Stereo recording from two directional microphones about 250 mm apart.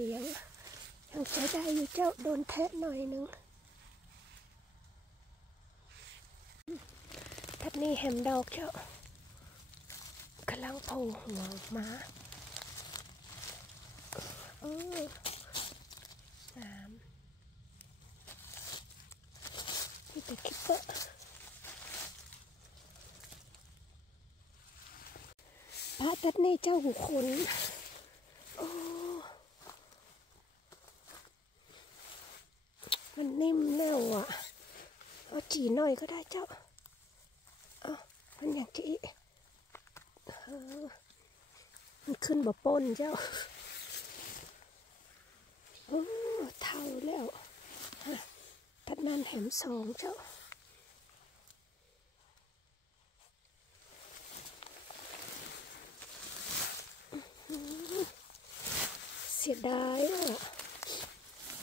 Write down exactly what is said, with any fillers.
ยังยังใช้ได้อยู่เจ้าโดนแทะหน่อยนึงทัดนี้แหมดอกเจ้ากำลังโผล่หัวมาเออน้ำที่แต่คิปเปอร์พระทัดนี้เจ้าหูขนโอ้มันนิ่มแน่วอ่ะเอาจีหน่อยก็ได้เจ้าเอามันอย่างที่มันขึ้นบ่ปนเจ้าโอ้เท่าแล้วทัดนั้นแหมสองเจ้าเสียดายอ่ะ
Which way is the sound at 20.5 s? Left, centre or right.
Centre.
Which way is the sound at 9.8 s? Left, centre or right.
Centre.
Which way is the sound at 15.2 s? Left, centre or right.
Left.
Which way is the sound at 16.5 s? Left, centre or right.
Centre.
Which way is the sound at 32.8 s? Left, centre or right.
Centre.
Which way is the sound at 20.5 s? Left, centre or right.
Left.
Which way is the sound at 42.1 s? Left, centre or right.
Centre.